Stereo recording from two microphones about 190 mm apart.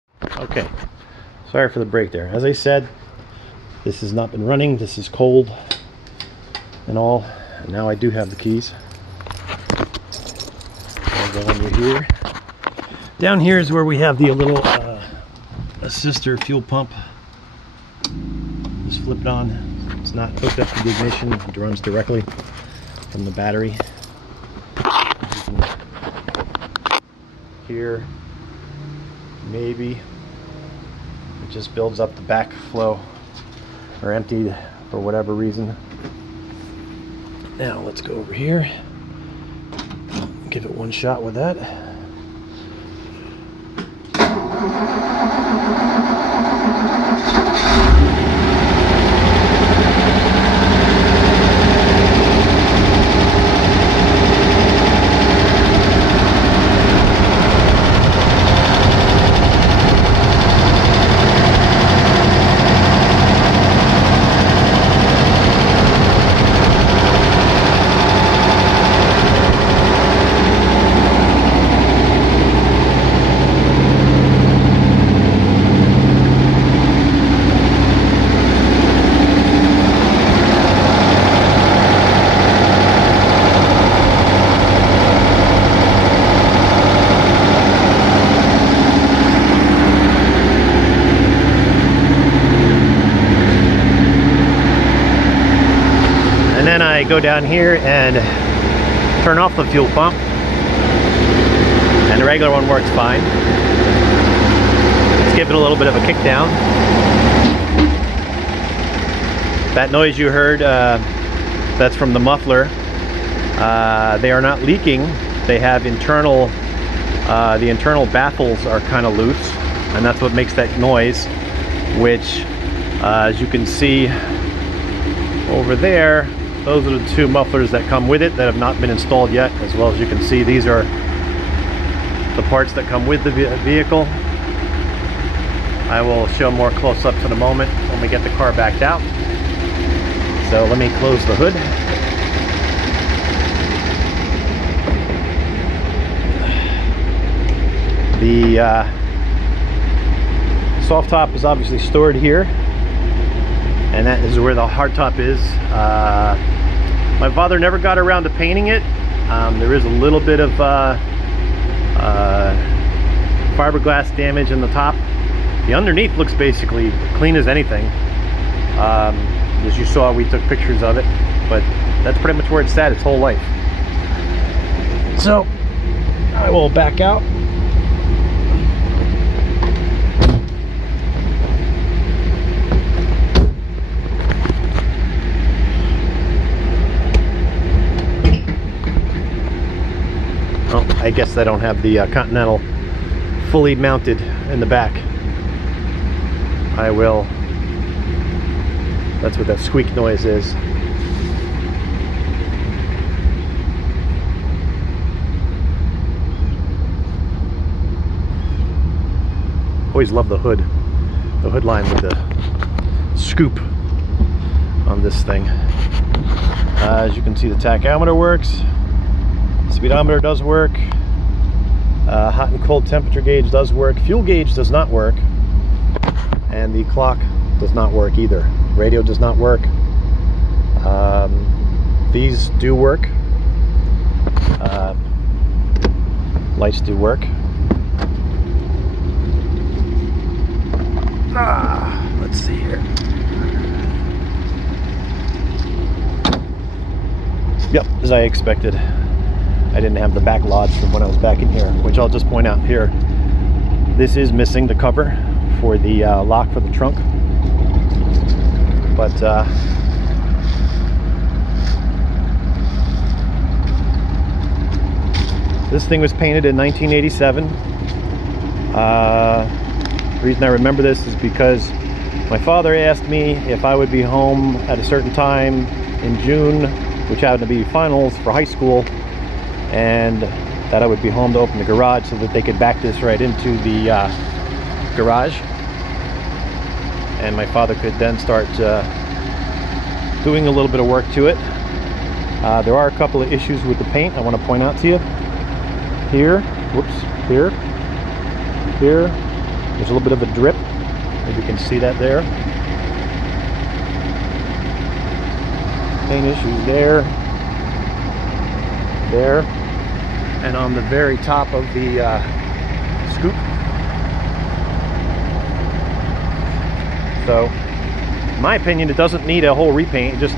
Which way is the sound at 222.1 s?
10° left (ahead or behind).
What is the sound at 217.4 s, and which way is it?
Speech, centre (ahead or behind).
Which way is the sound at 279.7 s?
15° left (ahead or behind).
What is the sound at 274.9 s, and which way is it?
Speech, 10° left (ahead or behind).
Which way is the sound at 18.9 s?
45° left (ahead or behind).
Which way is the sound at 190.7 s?
Centre (ahead or behind).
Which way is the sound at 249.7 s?
10° left (ahead or behind).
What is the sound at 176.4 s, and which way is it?
Speech, 35° left (ahead or behind).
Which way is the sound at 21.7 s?
55° left (ahead or behind).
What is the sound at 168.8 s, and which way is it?
Speech, 10° right (ahead or behind).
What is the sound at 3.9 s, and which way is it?
Speech, 40° left (ahead or behind).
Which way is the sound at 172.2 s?
10° right (ahead or behind).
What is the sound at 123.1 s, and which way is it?
Speech, 5° left (ahead or behind).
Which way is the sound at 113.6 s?
5° left (ahead or behind).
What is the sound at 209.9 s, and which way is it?
Speech, 10° right (ahead or behind).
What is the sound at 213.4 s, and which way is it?
Speech, centre (ahead or behind).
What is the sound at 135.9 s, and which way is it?
Speech, 10° right (ahead or behind).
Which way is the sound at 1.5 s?
20° left (ahead or behind).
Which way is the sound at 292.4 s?
15° left (ahead or behind).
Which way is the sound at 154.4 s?
5° right (ahead or behind).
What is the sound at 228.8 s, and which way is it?
Speech, 20° left (ahead or behind).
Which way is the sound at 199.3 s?
10° right (ahead or behind).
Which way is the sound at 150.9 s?
10° left (ahead or behind).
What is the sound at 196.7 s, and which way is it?
Speech, 5° right (ahead or behind).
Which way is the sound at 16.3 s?
45° left (ahead or behind).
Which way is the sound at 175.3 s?
20° right (ahead or behind).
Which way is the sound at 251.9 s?
5° left (ahead or behind).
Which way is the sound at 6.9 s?
35° left (ahead or behind).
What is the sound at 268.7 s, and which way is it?
Speech, 15° left (ahead or behind).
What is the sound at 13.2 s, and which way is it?
Speech, 5° left (ahead or behind).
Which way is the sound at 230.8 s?
25° left (ahead or behind).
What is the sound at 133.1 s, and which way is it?
Speech, 10° right (ahead or behind).